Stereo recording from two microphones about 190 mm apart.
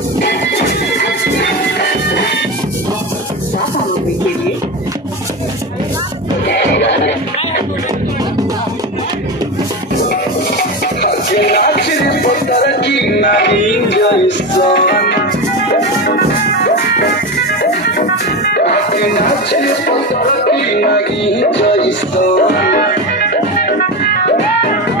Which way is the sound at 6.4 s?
65° left (ahead or behind).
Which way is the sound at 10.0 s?
55° left (ahead or behind).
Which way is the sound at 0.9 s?
55° left (ahead or behind).